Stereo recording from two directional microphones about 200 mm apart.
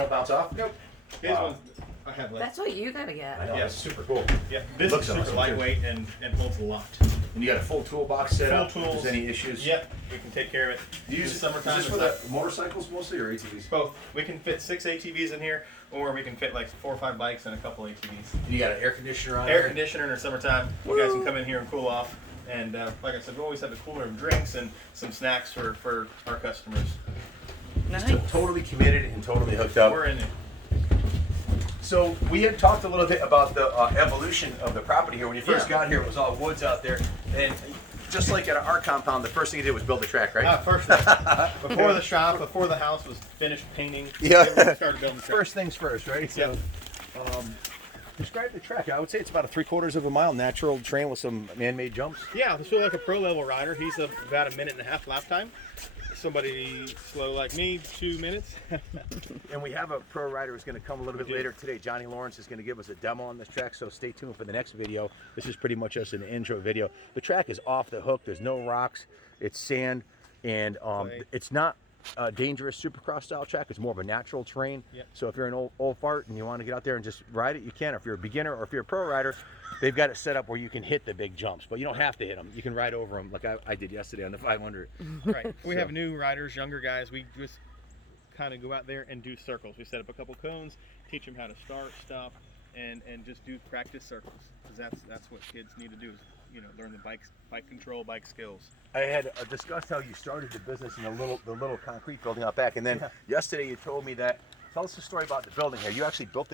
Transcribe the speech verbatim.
Bounce off? Nope. His wow. one's a headlight. That's what you gotta get. I know, yeah. It's super cool. Yeah, this looks is super awesome lightweight and, and holds a lot. And you got a full toolbox set full up. Full tools. If there's any issues? Yep, we can take care of it. Do you use summertime. Is this for the motorcycles mostly or A T Vs? Both. We can fit six A T Vs in here, or we can fit like four or five bikes and a couple A T Vs. And you got an air conditioner on Air here? conditioner in the summertime. Woo. You guys can come in here and cool off. And uh, like I said, we always have a cooler of drinks and some snacks for, for our customers. Nice. Just totally committed and totally hooked up. We're in it. So we had talked a little bit about the uh, evolution of the property here. When you first yeah. got here, it was all woods out there. And just like at our compound, the first thing you did was build the track, right? Uh, first thing. Before the shop, before the house was finished painting, yeah. we started building the track. First things first, right? So, yep. um, describe the track. I would say it's about a three quarters of a mile natural terrain with some man-made jumps. Yeah, this feels like a pro level rider. He's a, about a minute and a half lap time. Somebody slow like me, two minutes. And we have a pro rider who's going to come a little bit later today. Johnny Lawrence is going to give us a demo on this track, so stay tuned for the next video. This is pretty much just an intro video. The track is off the hook. There's no rocks. It's sand, and um, it's not a dangerous supercross style track. It's more of a natural terrain. Yep. So if you're an old, old fart and you want to get out there and just ride it, you can. If you're a beginner or if you're a pro rider, they've got it set up where you can hit the big jumps, but you don't have to hit them. You can ride over them like I, I did yesterday on the five hundred. Right. We so. have new riders, younger guys. We just kind of go out there and do circles. We set up a couple cones, teach them how to start, stop, and and just do practice circles, because that's that's what kids need to do. Is, you know, learn the bike bike control, bike skills. I had uh, discussed how you started the business in the little the little concrete building out back, and then yeah. yesterday you told me that. Tell us the story about the building here. You actually built the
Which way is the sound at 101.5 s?
15° left (ahead or behind).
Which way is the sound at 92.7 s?
50° left (ahead or behind).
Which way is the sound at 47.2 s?
50° right (ahead or behind).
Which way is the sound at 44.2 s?
20° right (ahead or behind).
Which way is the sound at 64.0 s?
25° left (ahead or behind).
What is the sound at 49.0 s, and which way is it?
Speech, 45° right (ahead or behind).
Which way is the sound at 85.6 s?
60° left (ahead or behind).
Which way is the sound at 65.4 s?
40° left (ahead or behind).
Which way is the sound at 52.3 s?
45° left (ahead or behind).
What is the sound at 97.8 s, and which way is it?
Speech, 30° left (ahead or behind).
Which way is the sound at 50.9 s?
15° right (ahead or behind).